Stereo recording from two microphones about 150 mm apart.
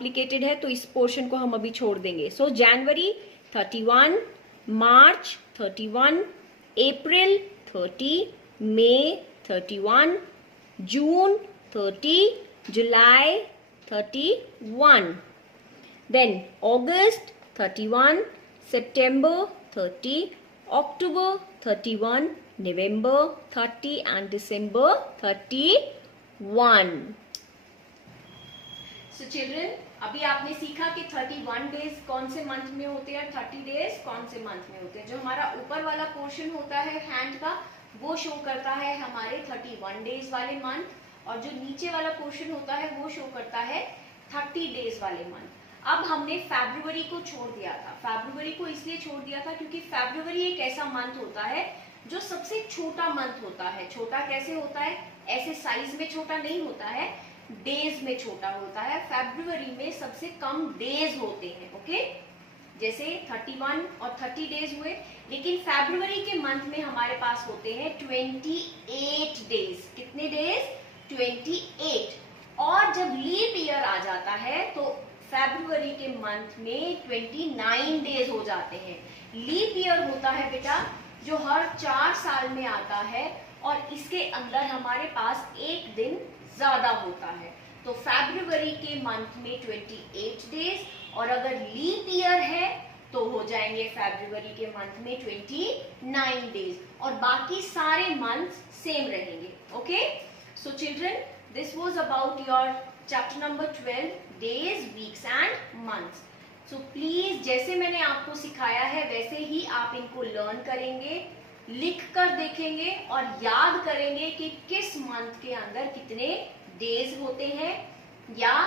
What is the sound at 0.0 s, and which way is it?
A woman's voice, 40° left (ahead or behind).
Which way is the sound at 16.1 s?
30° left (ahead or behind).